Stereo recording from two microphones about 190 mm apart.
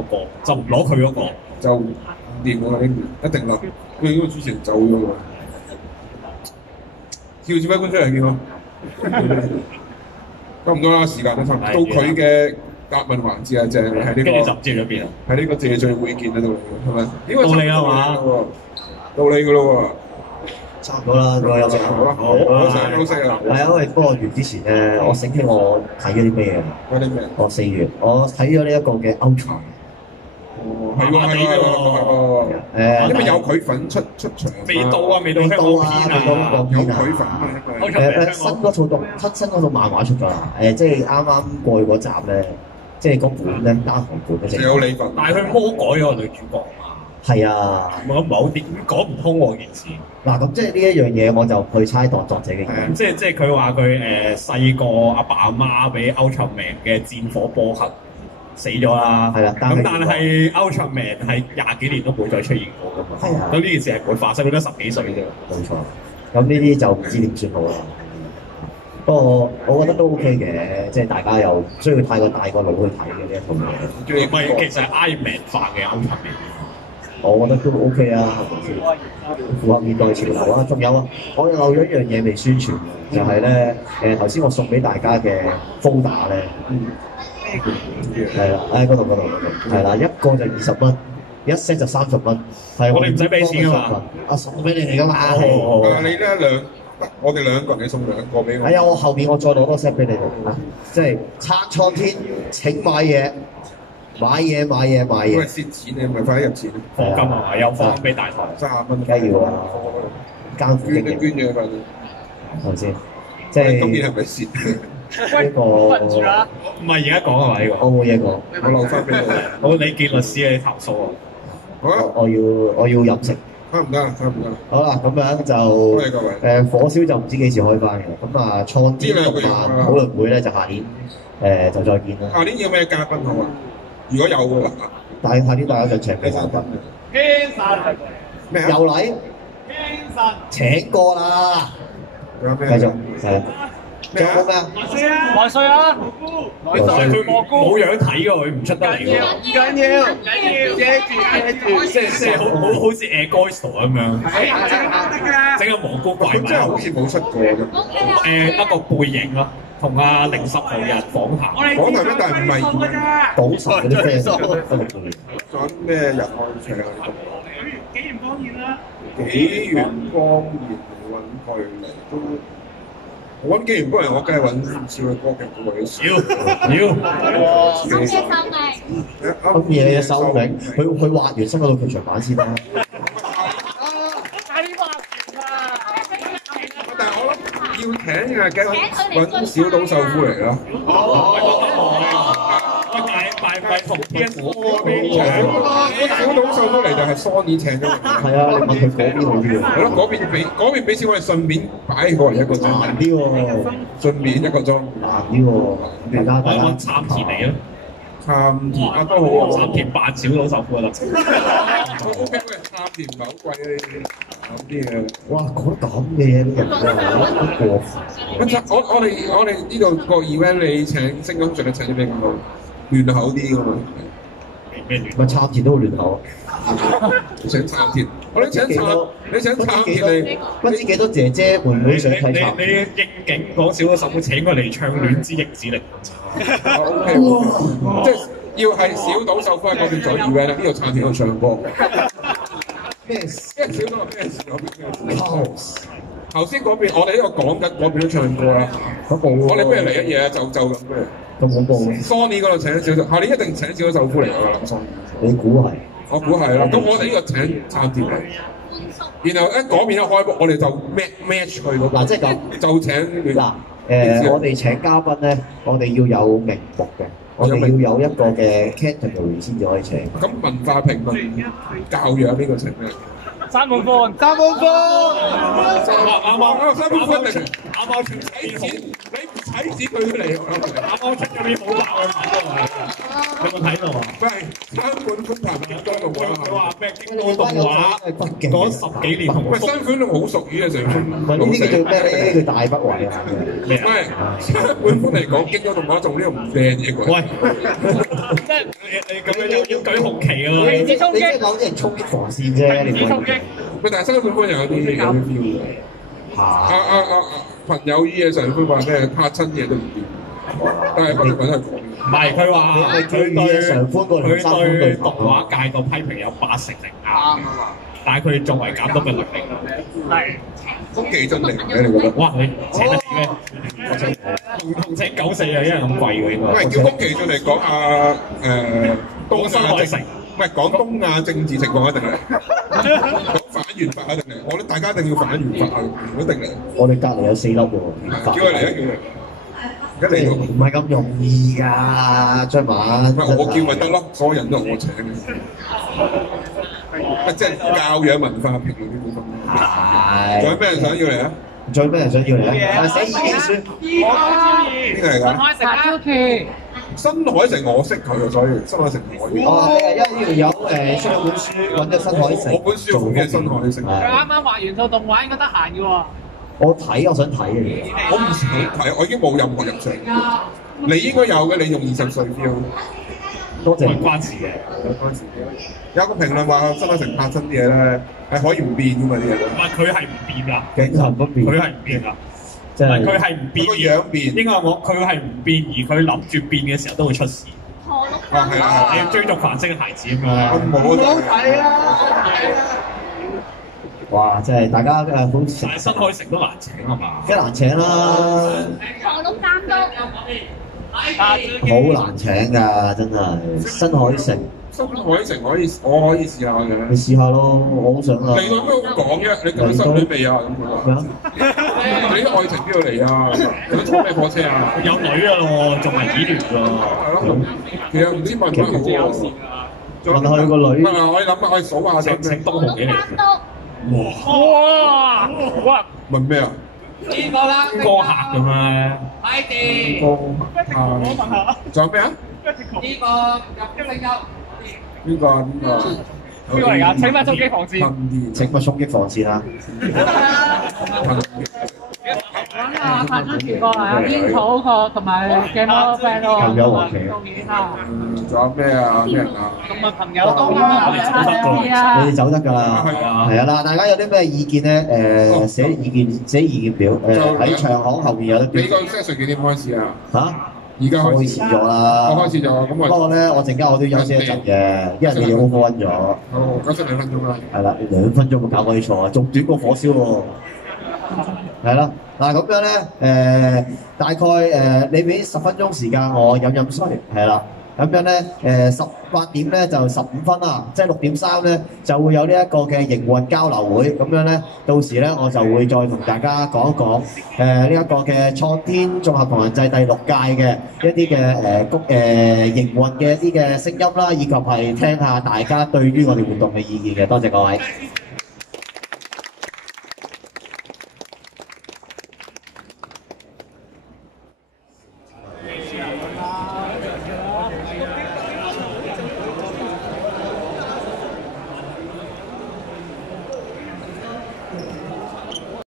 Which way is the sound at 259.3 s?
45° left (ahead or behind).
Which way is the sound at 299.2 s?
45° left (ahead or behind).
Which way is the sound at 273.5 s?
65° right (ahead or behind).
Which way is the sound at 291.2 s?
45° left (ahead or behind).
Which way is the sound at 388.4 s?
45° left (ahead or behind).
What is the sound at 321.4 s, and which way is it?
Speech, 65° left (ahead or behind).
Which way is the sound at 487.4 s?
40° left (ahead or behind).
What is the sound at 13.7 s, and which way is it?
A man's voice, 45° left (ahead or behind).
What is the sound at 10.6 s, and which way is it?
A man's voice, 40° left (ahead or behind).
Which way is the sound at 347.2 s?
45° left (ahead or behind).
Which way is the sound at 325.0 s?
40° left (ahead or behind).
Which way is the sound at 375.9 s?
45° left (ahead or behind).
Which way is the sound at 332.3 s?
60° left (ahead or behind).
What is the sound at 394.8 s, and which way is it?
A man's voice, 40° left (ahead or behind).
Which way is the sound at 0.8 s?
45° left (ahead or behind).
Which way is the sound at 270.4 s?
45° left (ahead or behind).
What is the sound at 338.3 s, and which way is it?
A man's voice, 40° left (ahead or behind).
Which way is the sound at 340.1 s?
40° left (ahead or behind).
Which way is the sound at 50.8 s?
40° left (ahead or behind).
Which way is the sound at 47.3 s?
40° left (ahead or behind).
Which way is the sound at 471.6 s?
40° left (ahead or behind).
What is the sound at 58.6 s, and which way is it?
Speech, 40° left (ahead or behind).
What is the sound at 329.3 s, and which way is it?
A man's voice, 40° left (ahead or behind).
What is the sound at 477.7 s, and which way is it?
A man's voice, 40° left (ahead or behind).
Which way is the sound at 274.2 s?
60° left (ahead or behind).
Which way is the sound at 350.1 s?
45° left (ahead or behind).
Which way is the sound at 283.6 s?
50° left (ahead or behind).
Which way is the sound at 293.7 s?
45° left (ahead or behind).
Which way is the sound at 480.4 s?
40° left (ahead or behind).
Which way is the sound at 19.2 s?
35° left (ahead or behind).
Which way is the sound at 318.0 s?
40° left (ahead or behind).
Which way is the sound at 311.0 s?
45° left (ahead or behind).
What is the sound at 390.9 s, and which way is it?
A man's voice, 60° left (ahead or behind).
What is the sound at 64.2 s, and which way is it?
Speech, 40° left (ahead or behind).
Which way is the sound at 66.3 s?
40° left (ahead or behind).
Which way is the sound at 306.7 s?
45° left (ahead or behind).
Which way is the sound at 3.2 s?
40° left (ahead or behind).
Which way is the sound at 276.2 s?
45° left (ahead or behind).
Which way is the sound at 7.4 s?
40° left (ahead or behind).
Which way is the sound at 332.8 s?
45° left (ahead or behind).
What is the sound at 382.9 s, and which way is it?
A man's voice, 45° left (ahead or behind).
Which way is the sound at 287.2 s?
45° left (ahead or behind).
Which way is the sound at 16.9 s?
45° left (ahead or behind).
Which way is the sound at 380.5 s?
45° left (ahead or behind).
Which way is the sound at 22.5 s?
45° left (ahead or behind).